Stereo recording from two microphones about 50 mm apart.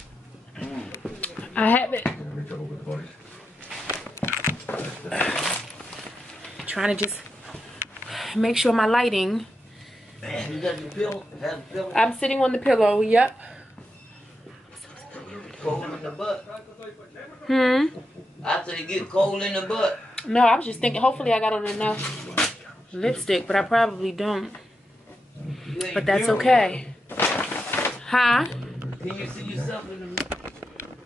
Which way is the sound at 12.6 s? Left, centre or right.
Centre.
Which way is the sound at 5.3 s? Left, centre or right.
Centre.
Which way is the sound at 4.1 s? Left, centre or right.
Left.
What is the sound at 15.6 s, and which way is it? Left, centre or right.
Speech, centre.